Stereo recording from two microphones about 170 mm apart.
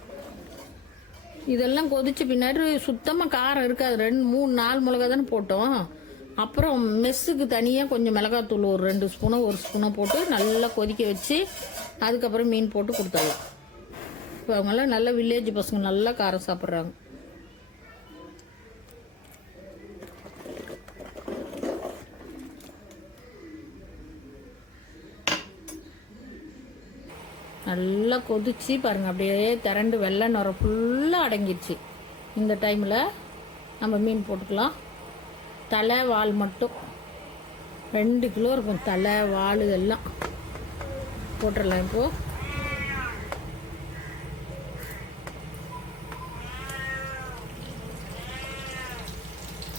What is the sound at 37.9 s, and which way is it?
Speech, 35° left (ahead or behind).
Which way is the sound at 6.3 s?
45° left (ahead or behind).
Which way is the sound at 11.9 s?
55° left (ahead or behind).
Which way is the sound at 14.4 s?
60° left (ahead or behind).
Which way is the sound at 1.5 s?
60° left (ahead or behind).